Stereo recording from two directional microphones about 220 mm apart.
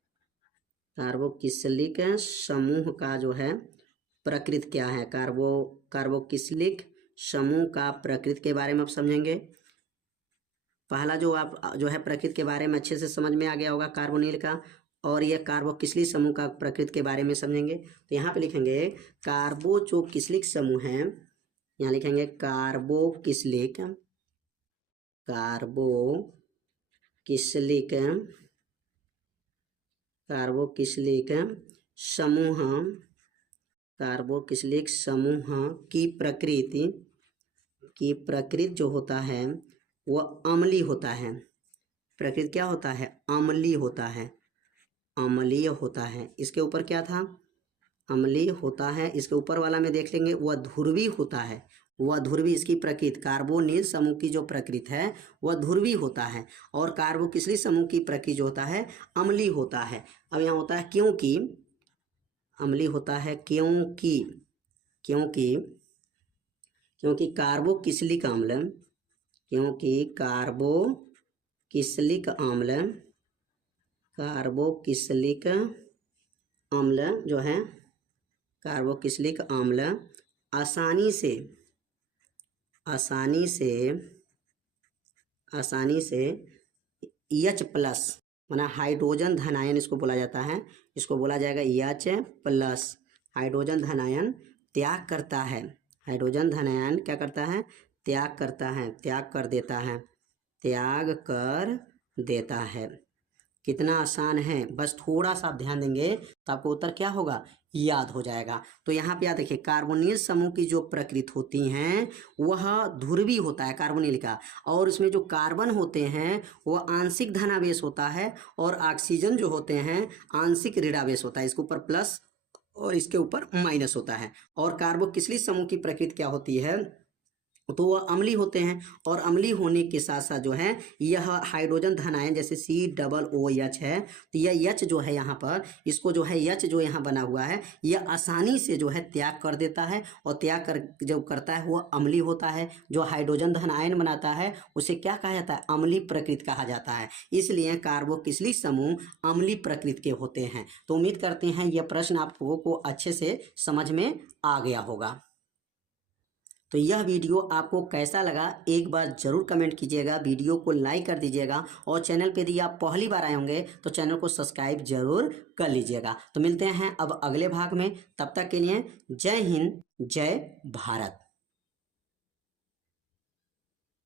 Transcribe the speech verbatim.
Carboxylic समूह का जो है प्रकृति क्या है, कार्बो कार्बोक्सिलिक समूह का प्रकृति के बारे में आप समझेंगे। पहला जो आप जो है प्रकृति के बारे में अच्छे से समझ में आ गया होगा कार्बोनिल का, और यह कार्बोक्सिलिक समूह का प्रकृति के बारे में समझेंगे। तो यहाँ पे लिखेंगे कार्बो जो क्सिलिक समूह है, यहाँ लिखेंगे कार्बोक्सिलिक कार्बोक्सिलिक कार्बोक्सिलिक समूह कार्बोक्सिलिक समूह की प्रकृति की प्रकृति जो होता है वह अम्लीय होता है। प्रकृति क्या होता है, अम्लीय होता है, अम्लीय होता है। इसके ऊपर क्या था, अम्लीय होता है। इसके ऊपर वाला में देख लेंगे वह ध्रुवीय होता है, वह ध्रुवीय। इसकी प्रकृति कार्बोनिल समूह की जो प्रकृति है वह ध्रुवीय होता है, और कार्बोक्सिलिक समूह की प्रकृति जो होता है अम्लीय होता है। अब यहाँ होता है क्योंकि अम्लीय होता है क्योंकि क्योंकि क्योंकि कार्बोक्सिलिक अम्ल क्योंकि कार्बोक्सिलिक अम्ल कार्बोक्सिलिक अम्ल जो है कार्बोक्सिलिक अम्ल आसानी से आसानी से आसानी से एच प्लस माना हाइड्रोजन धनायन इसको बोला जाता है, इसको बोला जाएगा एच प्लस। हाइड्रोजन धनायन त्याग करता है, हाइड्रोजन धनायन क्या करता है, त्याग करता है, त्याग कर देता है, त्याग कर देता है। कितना आसान है, बस थोड़ा सा ध्यान देंगे तो आपको उत्तर क्या होगा, याद हो जाएगा। तो यहाँ पे याद देखिए कार्बोनिल समूह की जो प्रकृति होती हैं वह ध्रुवीय होता है कार्बोनिल का, और इसमें जो कार्बन होते हैं वह आंशिक धनावेश होता है, और ऑक्सीजन जो होते हैं आंशिक ऋणावेश होता है। इसके ऊपर प्लस और इसके ऊपर माइनस होता है। और कार्बोक्सिलिक समूह की प्रकृति क्या होती है, तो वह अम्लीय होते हैं, और अम्लीय होने के साथ साथ जो है यह हाइड्रोजन धनायन जैसे सी डबल ओ एच है, तो यह एच जो है यहाँ पर इसको जो है एच जो यहाँ बना हुआ है यह आसानी से जो है त्याग कर देता है, और त्याग कर जब करता है वह अम्लीय होता है। जो हाइड्रोजन धनायन बनाता है उसे क्या कहा जाता है, अम्लीय प्रकृति कहा जाता है। इसलिए कार्बोक्सिलिक समूह अम्लीय प्रकृति के होते हैं। तो उम्मीद करते हैं यह प्रश्न आप लोगों को अच्छे से समझ में आ गया होगा। तो यह वीडियो आपको कैसा लगा एक बार ज़रूर कमेंट कीजिएगा, वीडियो को लाइक कर दीजिएगा, और चैनल पे यदि आप पहली बार आए होंगे तो चैनल को सब्सक्राइब जरूर कर लीजिएगा। तो मिलते हैं अब अगले भाग में, तब तक के लिए जय हिंद, जय भारत।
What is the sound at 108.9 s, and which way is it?
Speech, 45° right (ahead or behind).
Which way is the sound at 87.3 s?
40° right (ahead or behind).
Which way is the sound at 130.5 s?
40° right (ahead or behind).